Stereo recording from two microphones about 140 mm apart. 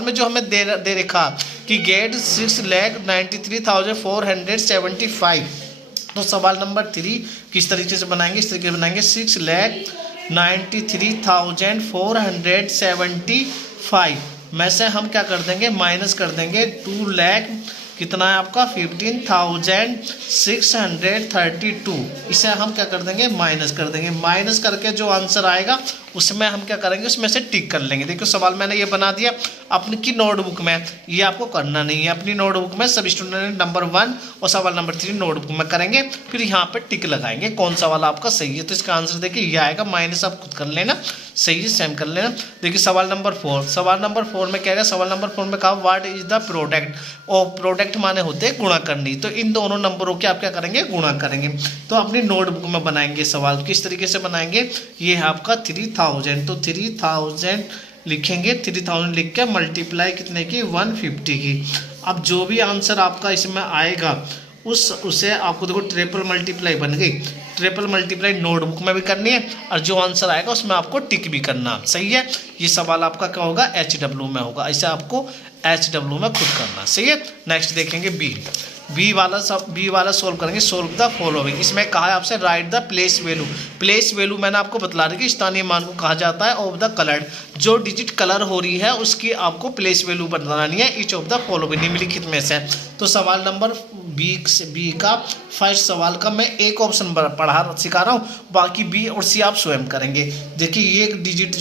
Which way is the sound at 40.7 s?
Centre (ahead or behind).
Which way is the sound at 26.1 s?
Centre (ahead or behind).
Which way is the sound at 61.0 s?
5° right (ahead or behind).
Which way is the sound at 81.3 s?
Centre (ahead or behind).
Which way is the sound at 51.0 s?
15° right (ahead or behind).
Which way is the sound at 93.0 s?
35° right (ahead or behind).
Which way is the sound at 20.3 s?
10° right (ahead or behind).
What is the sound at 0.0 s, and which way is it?
A man's voice, centre (ahead or behind).